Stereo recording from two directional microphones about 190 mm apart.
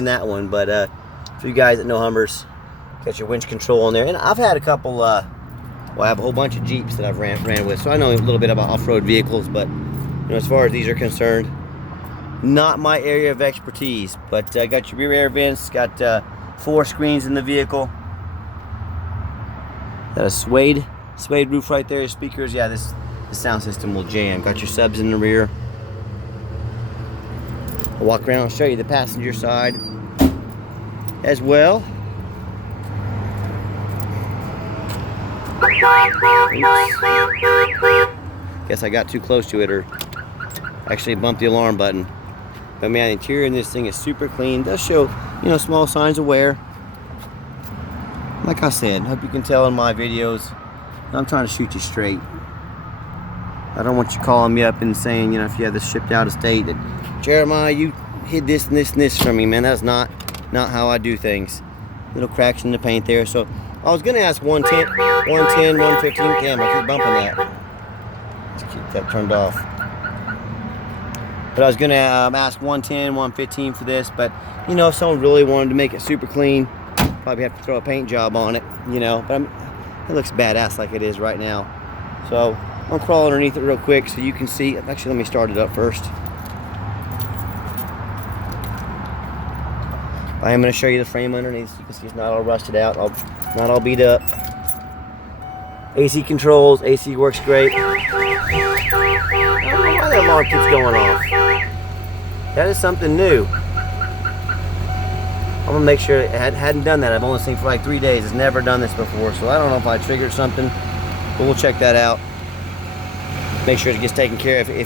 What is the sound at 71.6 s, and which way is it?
Speech, 35° left (ahead or behind).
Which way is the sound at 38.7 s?
60° left (ahead or behind).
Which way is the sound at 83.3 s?
35° left (ahead or behind).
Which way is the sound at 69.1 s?
55° left (ahead or behind).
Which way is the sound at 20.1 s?
25° left (ahead or behind).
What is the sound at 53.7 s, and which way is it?
Speech, 15° left (ahead or behind).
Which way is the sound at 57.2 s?
35° left (ahead or behind).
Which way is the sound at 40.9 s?
55° left (ahead or behind).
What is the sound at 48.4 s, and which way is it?
Speech, 30° left (ahead or behind).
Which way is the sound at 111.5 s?
35° left (ahead or behind).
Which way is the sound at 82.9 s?
20° left (ahead or behind).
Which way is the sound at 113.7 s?
35° left (ahead or behind).